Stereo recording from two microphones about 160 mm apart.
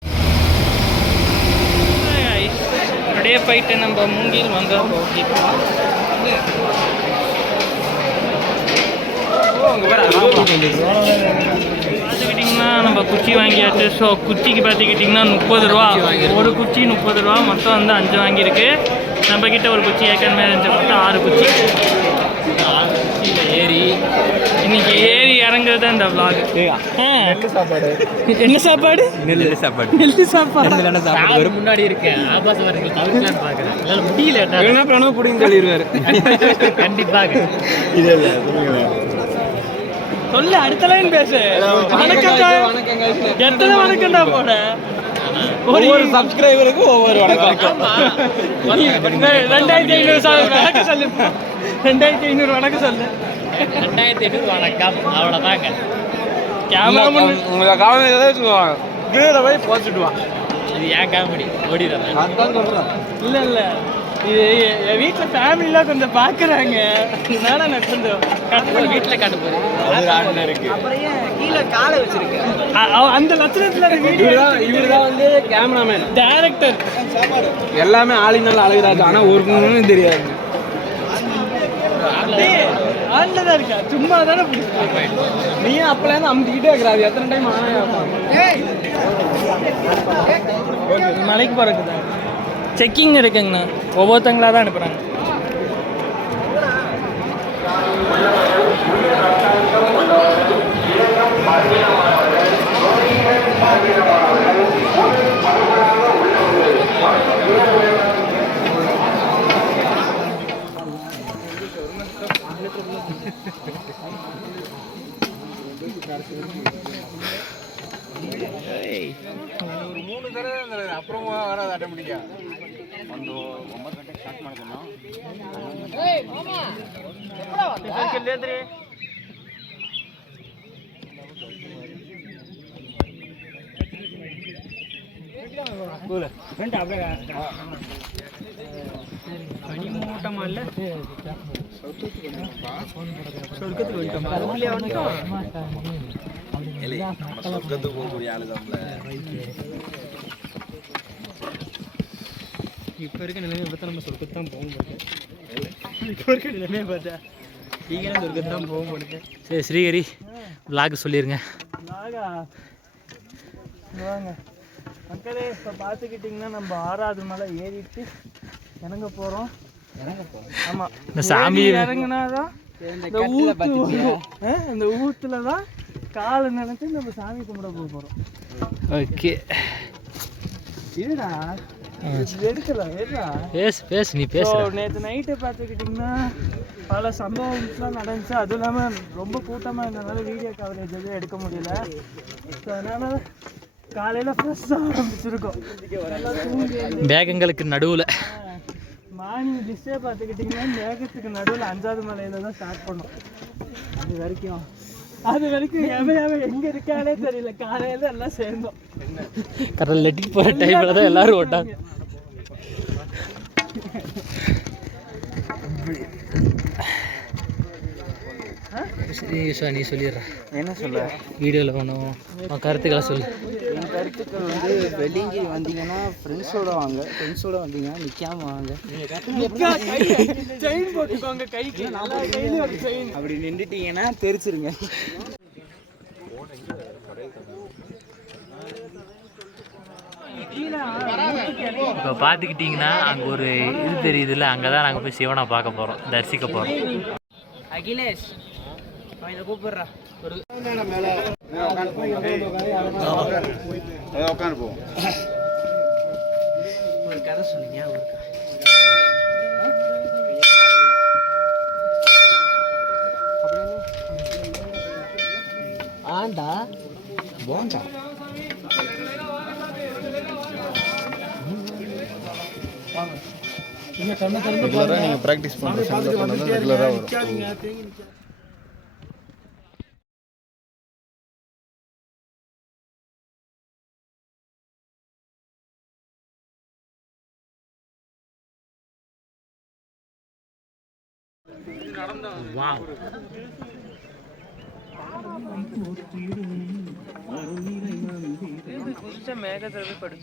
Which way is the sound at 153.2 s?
20° left (ahead or behind).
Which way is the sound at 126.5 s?
50° left (ahead or behind).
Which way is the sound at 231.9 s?
20° right (ahead or behind).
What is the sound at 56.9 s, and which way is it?
A man's voice, 40° left (ahead or behind).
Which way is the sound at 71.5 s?
15° left (ahead or behind).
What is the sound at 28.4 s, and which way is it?
Speech, 45° right (ahead or behind).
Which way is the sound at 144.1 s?
20° right (ahead or behind).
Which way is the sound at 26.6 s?
45° right (ahead or behind).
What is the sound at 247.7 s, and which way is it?
Speech, 20° left (ahead or behind).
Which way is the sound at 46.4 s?
55° left (ahead or behind).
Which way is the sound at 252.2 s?
65° left (ahead or behind).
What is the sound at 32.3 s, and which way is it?
Speech, 90° right.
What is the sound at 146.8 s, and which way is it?
Speech, 20° right (ahead or behind).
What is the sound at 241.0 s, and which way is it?
Speech, 40° left (ahead or behind).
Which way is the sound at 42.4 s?
Centre (ahead or behind).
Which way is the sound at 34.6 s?
55° right (ahead or behind).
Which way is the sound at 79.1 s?
90° left.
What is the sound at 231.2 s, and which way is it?
Speech, 5° left (ahead or behind).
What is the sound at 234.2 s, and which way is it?
Speech, 30° right (ahead or behind).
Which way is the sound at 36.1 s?
40° left (ahead or behind).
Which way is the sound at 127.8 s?
Centre (ahead or behind).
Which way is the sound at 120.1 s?
10° left (ahead or behind).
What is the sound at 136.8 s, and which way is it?
Speech, 55° left (ahead or behind).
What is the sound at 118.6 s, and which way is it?
Speech, 50° left (ahead or behind).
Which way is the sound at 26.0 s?
15° right (ahead or behind).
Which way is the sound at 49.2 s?
10° left (ahead or behind).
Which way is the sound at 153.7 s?
35° left (ahead or behind).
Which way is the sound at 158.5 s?
Centre (ahead or behind).